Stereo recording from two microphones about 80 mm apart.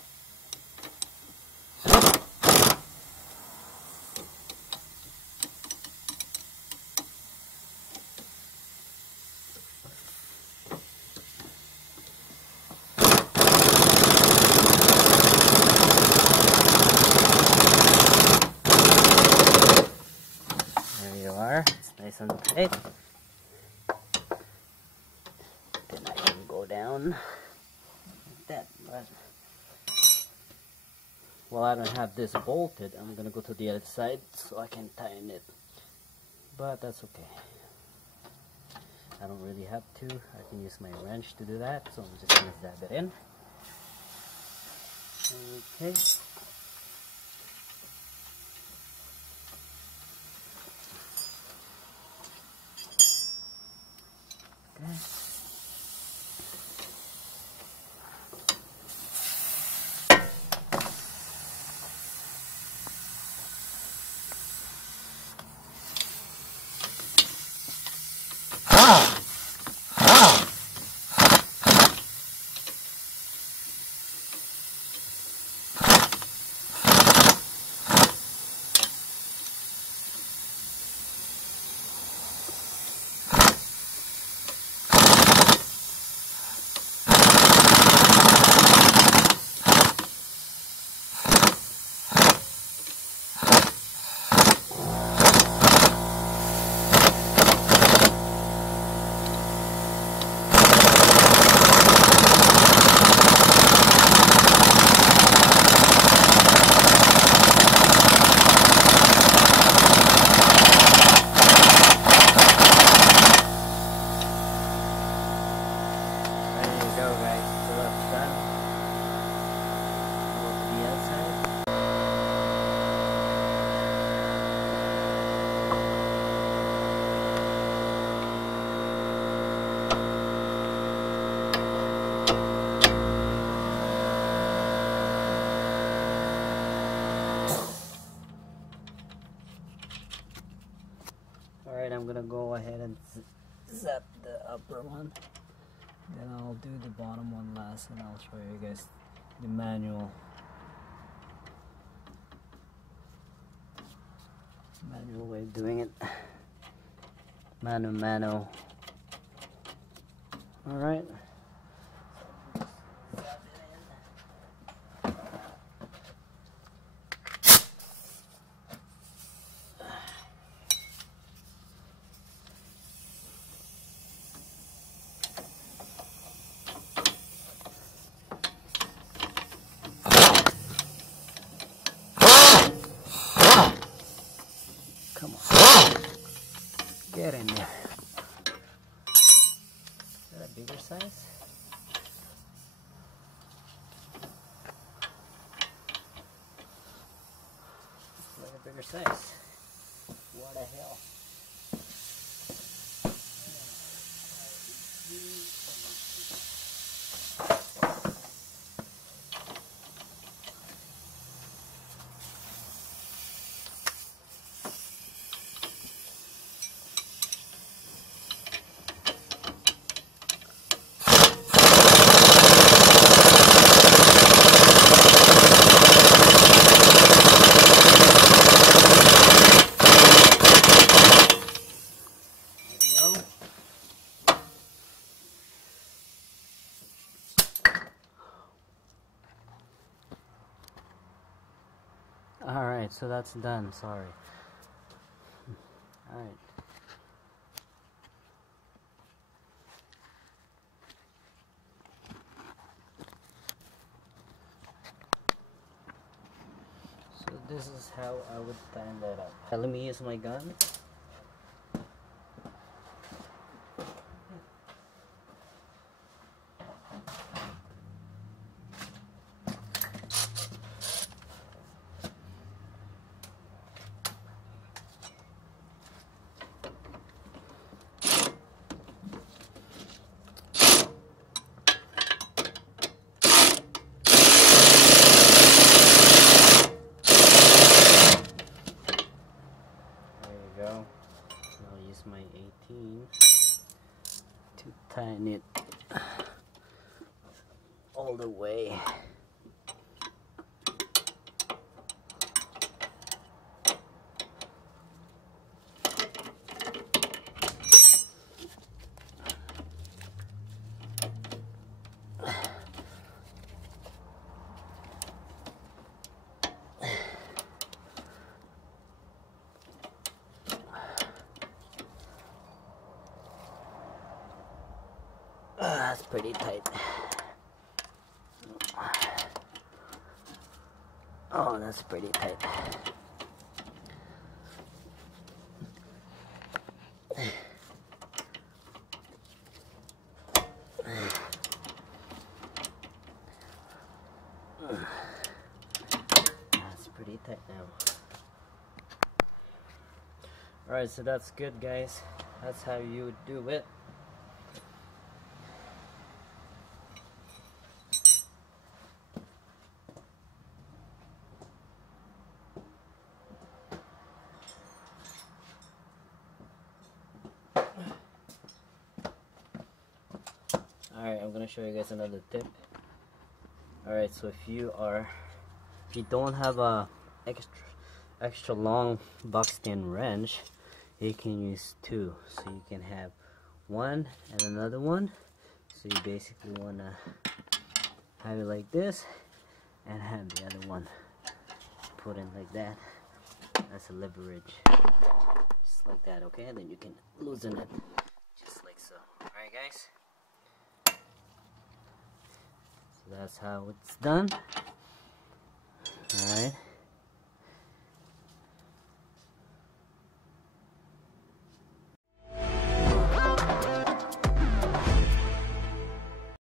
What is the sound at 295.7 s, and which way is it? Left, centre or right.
Tick-tock, right.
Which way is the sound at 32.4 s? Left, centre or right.
Centre.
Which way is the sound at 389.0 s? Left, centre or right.
Right.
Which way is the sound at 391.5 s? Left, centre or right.
Right.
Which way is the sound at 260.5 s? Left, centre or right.
Right.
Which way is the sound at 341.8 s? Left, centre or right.
Right.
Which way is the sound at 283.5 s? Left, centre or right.
Centre.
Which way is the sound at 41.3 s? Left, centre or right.
Right.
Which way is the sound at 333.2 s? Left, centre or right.
Right.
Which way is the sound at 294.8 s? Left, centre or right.
Right.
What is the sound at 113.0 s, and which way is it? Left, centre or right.
Typewriter, centre.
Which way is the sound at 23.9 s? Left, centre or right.
Right.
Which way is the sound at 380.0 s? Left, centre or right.
Left.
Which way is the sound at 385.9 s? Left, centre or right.
Right.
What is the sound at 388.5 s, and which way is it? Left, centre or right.
Cutlery, right.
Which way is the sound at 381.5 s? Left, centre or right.
Right.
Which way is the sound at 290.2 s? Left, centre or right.
Right.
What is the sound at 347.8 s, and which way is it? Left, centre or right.
Typewriter, right.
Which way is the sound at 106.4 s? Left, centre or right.
Centre.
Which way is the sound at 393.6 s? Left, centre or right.
Right.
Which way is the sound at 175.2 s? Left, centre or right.
Right.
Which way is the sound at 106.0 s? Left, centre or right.
Centre.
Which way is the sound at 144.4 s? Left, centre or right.
Right.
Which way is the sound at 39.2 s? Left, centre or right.
Centre.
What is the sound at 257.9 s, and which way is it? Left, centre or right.
Speech, right.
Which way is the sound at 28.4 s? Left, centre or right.
Right.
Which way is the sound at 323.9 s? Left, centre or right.
Right.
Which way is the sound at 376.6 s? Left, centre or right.
Centre.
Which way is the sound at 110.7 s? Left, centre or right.
Centre.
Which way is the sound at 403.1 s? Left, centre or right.
Right.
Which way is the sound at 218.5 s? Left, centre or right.
Right.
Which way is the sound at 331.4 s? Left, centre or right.
Right.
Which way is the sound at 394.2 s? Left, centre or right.
Right.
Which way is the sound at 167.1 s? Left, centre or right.
Right.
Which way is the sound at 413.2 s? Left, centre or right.
Centre.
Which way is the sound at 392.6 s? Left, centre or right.
Right.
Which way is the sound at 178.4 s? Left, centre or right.
Centre.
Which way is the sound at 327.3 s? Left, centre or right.
Right.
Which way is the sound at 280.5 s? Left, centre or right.
Centre.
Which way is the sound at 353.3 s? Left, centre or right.
Centre.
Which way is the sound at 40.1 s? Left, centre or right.
Right.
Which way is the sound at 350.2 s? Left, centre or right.
Right.